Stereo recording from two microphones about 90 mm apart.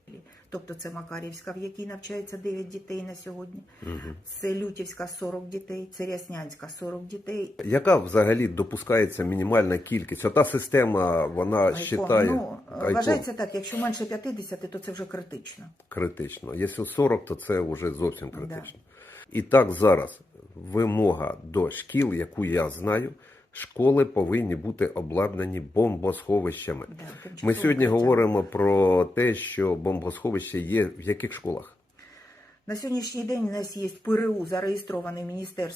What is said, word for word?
Тобто це Макарівська, в якій навчається дев'ять дітей на сьогодні, угу. Це Лютівська сорок дітей, це Ряснянська сорок дітей. Яка взагалі допускається мінімальна кількість? Ота система, вона вважає... Ну, вважається так, якщо менше п'ятдесят, то це вже критично. Критично. Якщо сорок, то це вже зовсім критично. Да. І так зараз вимога до шкіл, яку я знаю, школи повинні бути обладнані бомбосховищами. Да, Ми сьогодні говоримо про те, що бомбосховище є в яких школах? На сьогоднішній день у нас є ПРУ, зареєстрований Міністерством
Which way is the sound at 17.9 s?
35° left (ahead or behind).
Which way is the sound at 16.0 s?
25° left (ahead or behind).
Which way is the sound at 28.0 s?
35° left (ahead or behind).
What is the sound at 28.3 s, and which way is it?
Speech, 20° left (ahead or behind).